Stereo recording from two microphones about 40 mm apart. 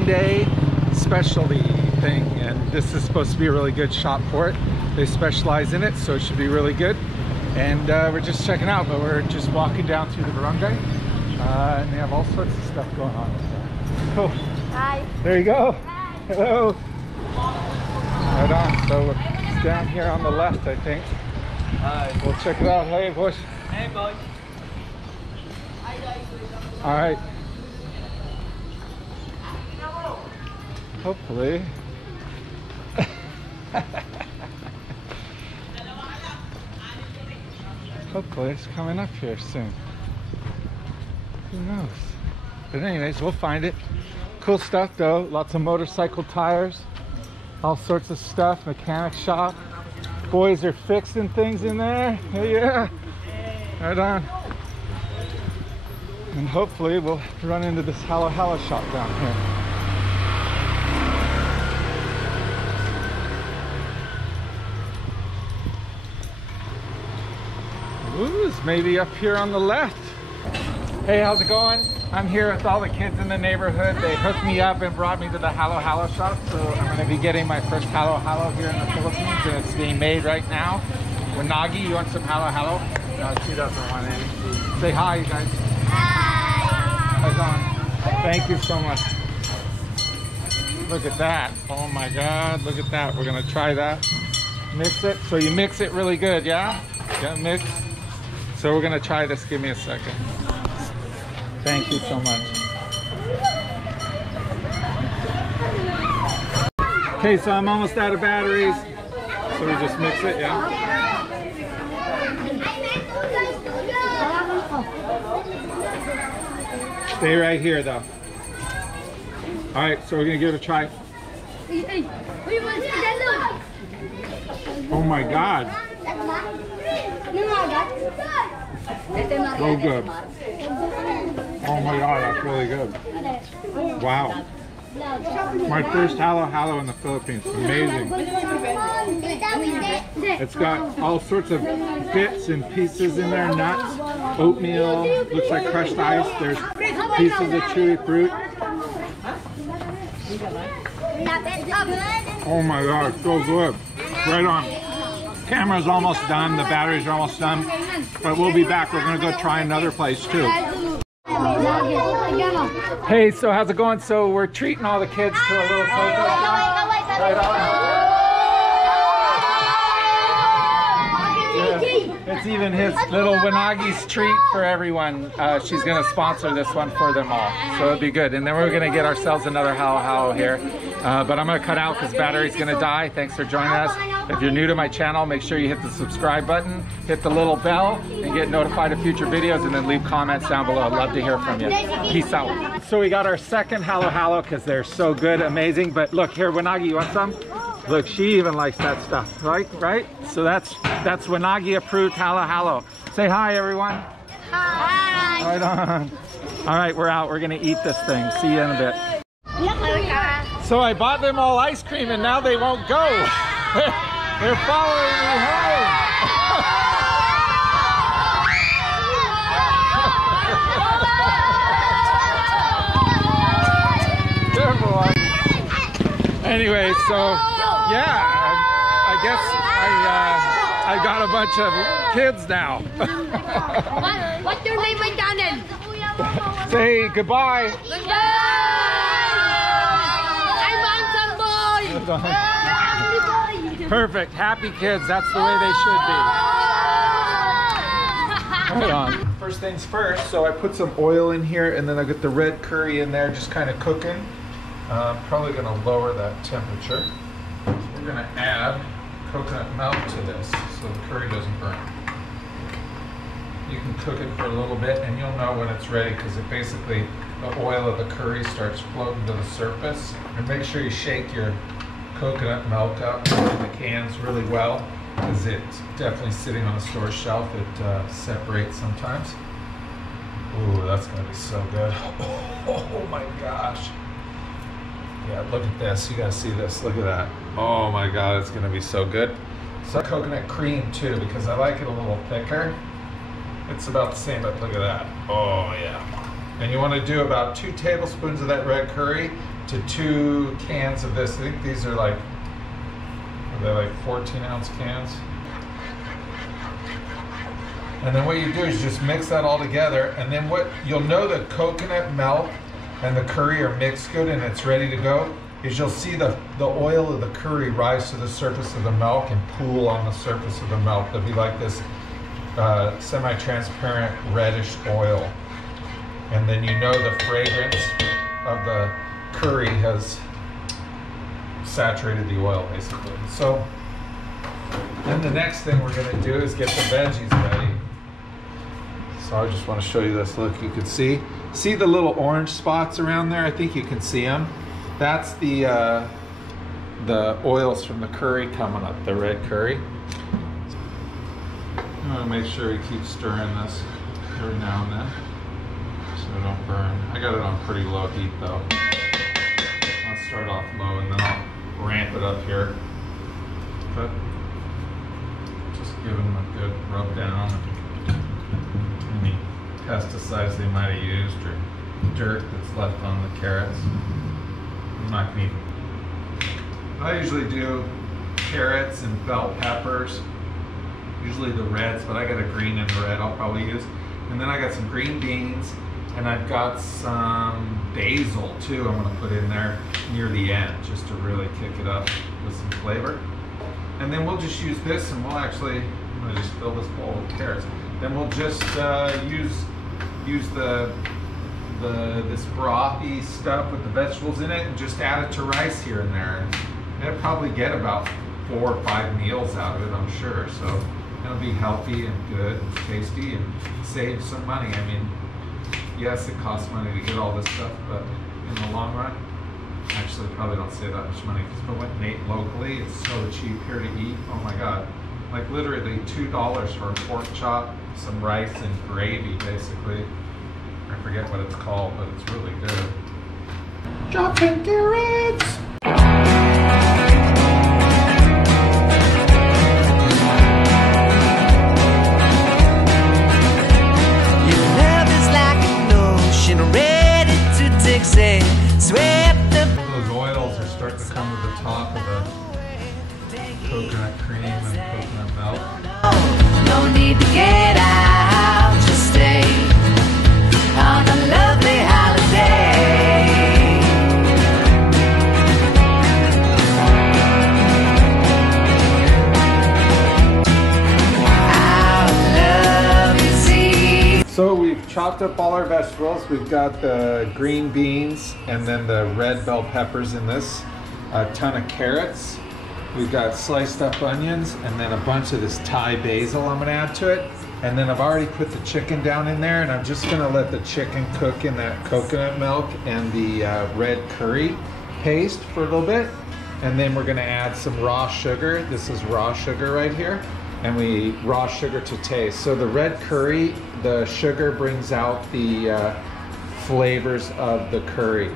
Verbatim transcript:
Day specialty thing, and this is supposed to be a really good shop for it. They specialize in it, so it should be really good. And uh, we're just checking out, but we're just walking down through the barangay, uh, and they have all sorts of stuff going on with that. Cool. Hi. There you go. Hi. Hello. Right on. So it's down here on the left, I think. Hi. We'll check it out. Hey, boys. Hey, boys. All right. Hopefully. Hopefully it's coming up here soon. Who knows? But anyways, we'll find it. Cool stuff though. Lots of motorcycle tires. All sorts of stuff. Mechanic shop. Boys are fixing things in there. Yeah. Right on. And hopefully we'll run into this Halo Halo shop down here. Ooh, it's maybe up here on the left. Hey, how's it going? I'm here with all the kids in the neighborhood. They hooked me up and brought me to the Halo Halo shop. So I'm going to be getting my first Halo Halo here in the Philippines, and it's being made right now. Wanagi, you want some Halo Halo? No, she doesn't want any. Say hi, you guys. Hi. How's on? Thank you so much. Look at that. Oh my God, look at that. We're going to try that. Mix it. So you mix it really good, yeah? Yeah, mix. So we're gonna try this. Give me a second. Thank you so much. Okay, so I'm almost out of batteries. So we just mix it, yeah? Stay right here though. All right, so we're gonna give it a try. Oh my God. So good. Oh my God, that's really good. Wow. My first Halo Halo in the Philippines. Amazing. It's got all sorts of bits and pieces in there. Nuts, oatmeal, looks like crushed ice. There's pieces of chewy fruit. Oh my God, so good. Right on. Camera's almost done, the batteries are almost done, but we'll be back. We're gonna go try another place too. Hey, so how's it going? So we're treating all the kids to a little photo. Right on. Yeah, it's even his little Wanagi's treat for everyone. Uh, she's gonna sponsor this one for them all, so it'll be good. And then we're gonna get ourselves another Halo Halo here. Uh, but I'm gonna cut out because battery's gonna die. Thanks for joining us. If you're new to my channel, make sure you hit the subscribe button, hit the little bell, and get notified of future videos, and then leave comments down below. I'd love to hear from you. Peace out. So we got our second Halo Halo because they're so good, amazing. But look here, Wanagi, you want some? Look, she even likes that stuff, right? Right? So that's that's Wanagi approved Halo Halo. Say hi, everyone. Hi. Right on. All right, we're out. We're gonna eat this thing. See you in a bit. So I bought them all ice cream and now they won't go. They're following me home. Anyway, so yeah, I, I guess I uh, I got a bunch of kids now. what, what's your name, my channel? Say goodbye. Goodbye. Perfect. Happy kids. That's the way they should be. Right on. First things first, so I put some oil in here and then I get the red curry in there just kind of cooking. Uh, I'm probably going to lower that temperature. So we're going to add coconut milk to this so the curry doesn't burn. You can cook it for a little bit and you'll know when it's ready because it basically, the oil of the curry starts floating to the surface. And make sure you shake your coconut milk out in the cans really well, because it's definitely sitting on a store shelf. It uh, separates sometimes. Ooh, that's gonna be so good. Oh, oh my gosh. Yeah, look at this. You gotta see this. Look at that. Oh my God, it's gonna be so good. So coconut cream too, because I like it a little thicker. It's about the same, but look at that. Oh yeah. And you want to do about two tablespoons of that red curry to two cans of this. I think these are like, are they like fourteen ounce cans? And then what you do is just mix that all together, and then what you'll know the coconut milk and the curry are mixed good and it's ready to go is you'll see the, the oil of the curry rise to the surface of the milk and pool on the surface of the milk. There'll be like this uh, semi-transparent reddish oil. And then you know the fragrance of the curry has saturated the oil basically. So then the next thing we're gonna do is get the veggies ready. So I just want to show you this. Look, you can see, see the little orange spots around there? I think you can see them. That's the, uh, the oils from the curry coming up, the red curry. I'm gonna make sure you keep stirring this every now and then so it don't burn. I got it on pretty low heat though. I'll start off low and then I'll ramp it up here. But just give them a good rub down. Any pesticides they might have used or dirt that's left on the carrots. I'm not gonna even. I usually do carrots and bell peppers, usually the reds, but I got a green and a red I'll probably use. And then I got some green beans and I've got some basil too I'm gonna put in there near the end just to really kick it up with some flavor. And then we'll just use this and we'll actually, I'm gonna just fill this bowl with carrots. Then we'll just uh, use use the, the this brothy stuff with the vegetables in it and just add it to rice here and there. And it'll probably get about four or five meals out of it, I'm sure. So it'll be healthy and good and tasty and save some money. I mean, yes, it costs money to get all this stuff, but in the long run, actually probably don't save that much money because if I went and ate locally, it's so cheap here to eat. Oh my God. Like literally two dollars for a pork chop, some rice and gravy basically. I forget what it's called, but it's really good. Chopping carrots! Your love is like an ocean ready to take sail, swept up. Those oils are starting to come to the top of the coconut cream and coconut milk. No need to get out, just stay on a lovely holiday. Our love is easy. So we've chopped up all our vegetables. We've got the green beans and then the red bell peppers in this, a ton of carrots. We've got sliced up onions and then a bunch of this Thai basil I'm gonna add to it. And then I've already put the chicken down in there and I'm just gonna let the chicken cook in that coconut milk and the uh, red curry paste for a little bit. And then we're gonna add some raw sugar. This is raw sugar right here. And we raw sugar to taste. So the red curry, the sugar brings out the uh, flavors of the curry.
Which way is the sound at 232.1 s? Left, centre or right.
Centre.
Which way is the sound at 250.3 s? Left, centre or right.
Right.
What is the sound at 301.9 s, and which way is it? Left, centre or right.
Speech, right.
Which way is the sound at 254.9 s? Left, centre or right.
Centre.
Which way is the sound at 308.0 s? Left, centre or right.
Centre.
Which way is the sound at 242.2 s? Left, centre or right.
Right.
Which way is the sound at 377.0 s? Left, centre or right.
Right.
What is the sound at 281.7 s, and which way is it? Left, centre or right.
Speech, centre.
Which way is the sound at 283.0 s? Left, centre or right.
Right.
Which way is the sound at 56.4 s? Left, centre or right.
Centre.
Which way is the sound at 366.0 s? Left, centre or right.
Right.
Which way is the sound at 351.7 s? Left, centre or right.
Right.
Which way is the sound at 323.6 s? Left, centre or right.
Centre.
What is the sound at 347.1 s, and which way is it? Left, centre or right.
Speech, centre.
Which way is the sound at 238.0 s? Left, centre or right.
Right.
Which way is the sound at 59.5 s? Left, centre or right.
Right.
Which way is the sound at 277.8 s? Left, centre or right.
Centre.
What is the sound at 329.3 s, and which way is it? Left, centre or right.
Speech, centre.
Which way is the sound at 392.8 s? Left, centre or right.
Right.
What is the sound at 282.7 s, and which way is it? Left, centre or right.
Speech, right.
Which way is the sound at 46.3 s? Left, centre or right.
Right.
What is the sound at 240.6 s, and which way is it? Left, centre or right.
Hubbub, right.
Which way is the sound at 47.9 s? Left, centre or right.
Right.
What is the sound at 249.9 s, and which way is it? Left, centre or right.
Speech, centre.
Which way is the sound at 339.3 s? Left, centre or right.
Right.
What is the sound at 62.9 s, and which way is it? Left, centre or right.
Music, centre.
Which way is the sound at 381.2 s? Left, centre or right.
Right.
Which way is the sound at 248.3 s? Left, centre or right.
Centre.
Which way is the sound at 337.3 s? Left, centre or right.
Centre.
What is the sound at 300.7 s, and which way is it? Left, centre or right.
Speech, centre.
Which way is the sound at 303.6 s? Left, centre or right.
Centre.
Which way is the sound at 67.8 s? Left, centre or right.
Centre.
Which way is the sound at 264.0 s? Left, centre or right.
Centre.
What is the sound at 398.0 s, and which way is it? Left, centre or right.
Speech, right.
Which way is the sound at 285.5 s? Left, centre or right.
Centre.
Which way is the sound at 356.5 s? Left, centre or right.
Right.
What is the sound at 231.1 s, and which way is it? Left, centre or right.
Speech, right.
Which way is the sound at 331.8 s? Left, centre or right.
Centre.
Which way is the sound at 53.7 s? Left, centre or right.
Right.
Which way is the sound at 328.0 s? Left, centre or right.
Centre.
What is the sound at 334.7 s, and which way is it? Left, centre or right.
Speech, centre.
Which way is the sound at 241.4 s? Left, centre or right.
Centre.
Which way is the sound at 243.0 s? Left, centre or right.
Right.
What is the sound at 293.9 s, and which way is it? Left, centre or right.
Speech, centre.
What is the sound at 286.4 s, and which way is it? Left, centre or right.
Speech, right.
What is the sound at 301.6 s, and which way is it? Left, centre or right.
Speech, centre.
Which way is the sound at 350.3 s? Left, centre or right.
Centre.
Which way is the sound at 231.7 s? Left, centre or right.
Right.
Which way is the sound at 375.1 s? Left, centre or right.
Right.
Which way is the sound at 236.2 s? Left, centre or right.
Right.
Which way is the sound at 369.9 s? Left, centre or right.
Right.